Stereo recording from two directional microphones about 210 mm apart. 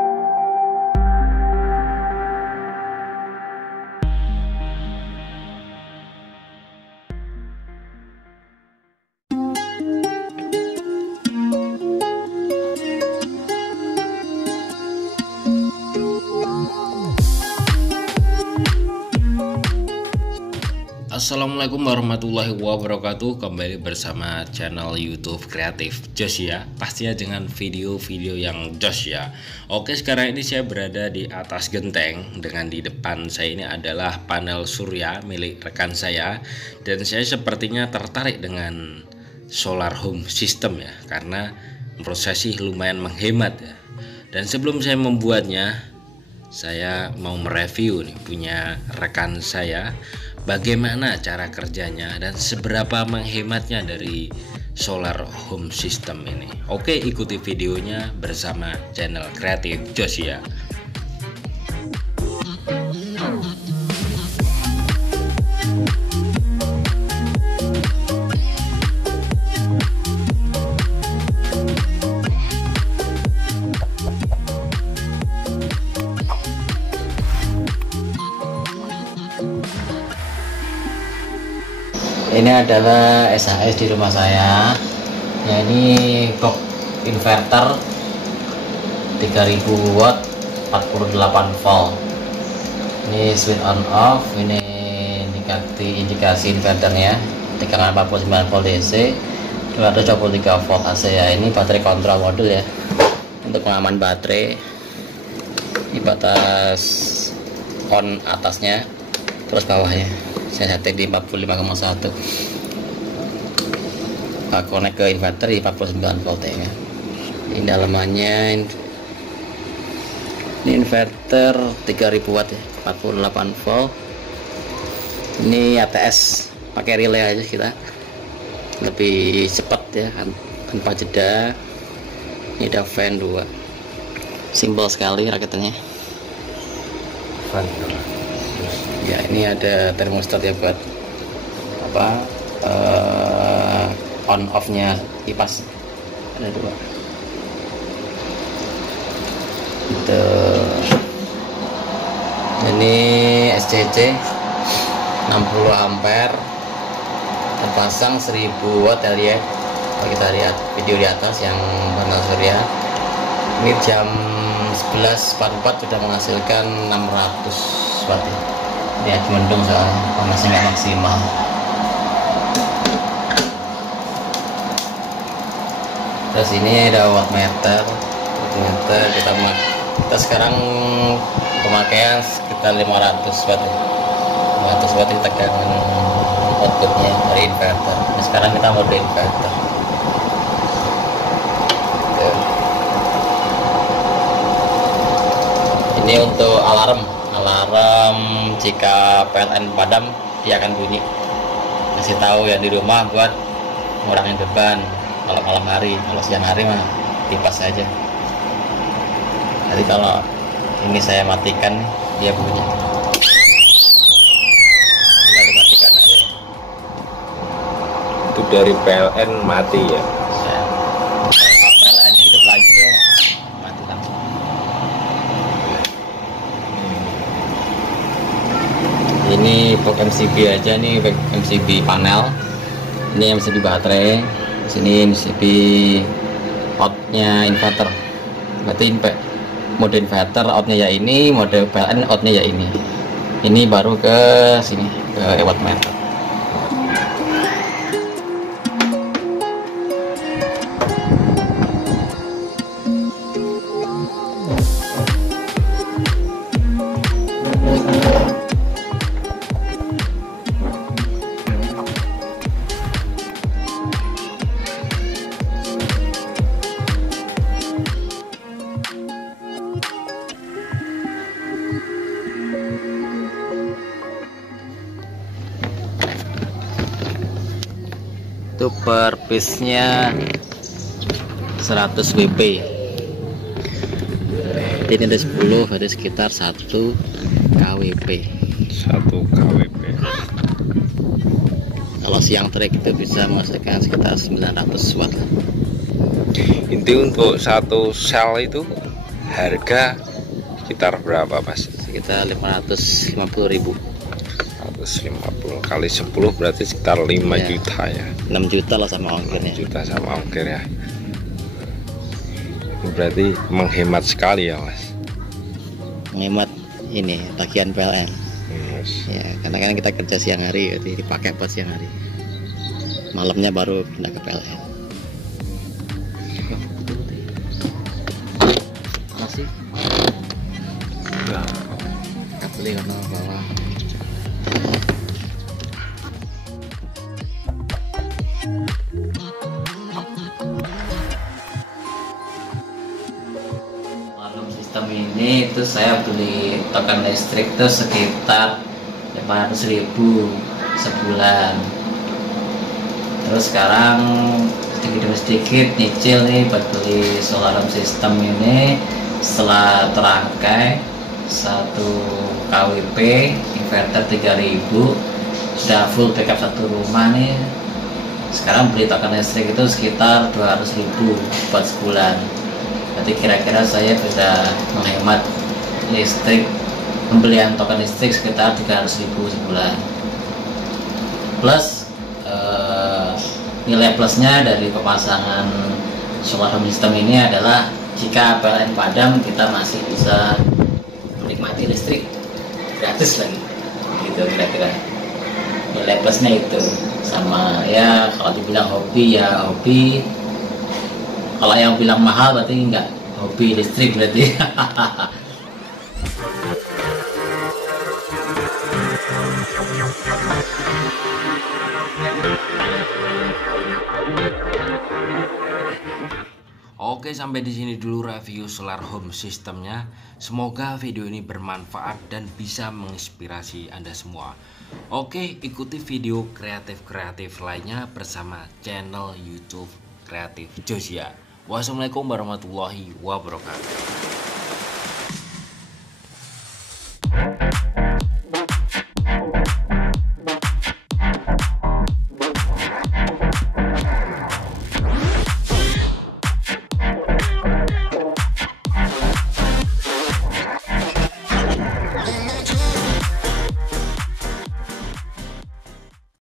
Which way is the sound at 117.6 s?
50° right (ahead or behind).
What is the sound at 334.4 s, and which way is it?
Music, 20° right (ahead or behind).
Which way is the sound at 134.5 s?
35° right (ahead or behind).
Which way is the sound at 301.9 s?
45° right (ahead or behind).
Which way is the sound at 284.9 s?
40° right (ahead or behind).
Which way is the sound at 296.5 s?
Centre (ahead or behind).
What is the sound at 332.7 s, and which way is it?
Speech, centre (ahead or behind).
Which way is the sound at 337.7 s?
Centre (ahead or behind).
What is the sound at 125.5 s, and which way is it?
Speech, 50° right (ahead or behind).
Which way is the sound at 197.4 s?
35° right (ahead or behind).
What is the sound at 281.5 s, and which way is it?
Speech, 20° right (ahead or behind).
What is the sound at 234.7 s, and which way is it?
A man's voice, 25° right (ahead or behind).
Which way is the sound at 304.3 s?
Centre (ahead or behind).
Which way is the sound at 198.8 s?
35° right (ahead or behind).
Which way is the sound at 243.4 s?
20° right (ahead or behind).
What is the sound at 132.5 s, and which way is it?
Speech, 50° right (ahead or behind).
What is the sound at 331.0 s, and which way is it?
Music, 5° right (ahead or behind).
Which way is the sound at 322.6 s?
50° left (ahead or behind).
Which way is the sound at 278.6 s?
10° left (ahead or behind).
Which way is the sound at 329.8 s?
20° right (ahead or behind).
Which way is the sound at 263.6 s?
Centre (ahead or behind).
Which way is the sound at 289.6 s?
5° left (ahead or behind).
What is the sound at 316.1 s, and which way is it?
Speech, 35° right (ahead or behind).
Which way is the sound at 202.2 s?
35° right (ahead or behind).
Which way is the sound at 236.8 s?
20° right (ahead or behind).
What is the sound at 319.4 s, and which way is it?
Speech, 35° right (ahead or behind).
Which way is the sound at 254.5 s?
Centre (ahead or behind).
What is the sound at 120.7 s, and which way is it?
Speech, 45° right (ahead or behind).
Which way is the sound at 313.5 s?
Centre (ahead or behind).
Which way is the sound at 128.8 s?
50° right (ahead or behind).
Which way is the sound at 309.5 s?
Centre (ahead or behind).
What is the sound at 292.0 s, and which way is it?
Speech, 40° right (ahead or behind).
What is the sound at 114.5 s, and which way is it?
Speech, 45° right (ahead or behind).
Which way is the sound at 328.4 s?
25° right (ahead or behind).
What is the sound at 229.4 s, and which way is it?
Speech, 30° right (ahead or behind).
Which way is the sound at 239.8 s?
20° right (ahead or behind).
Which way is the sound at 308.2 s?
35° right (ahead or behind).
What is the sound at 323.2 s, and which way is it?
Speech, 40° right (ahead or behind).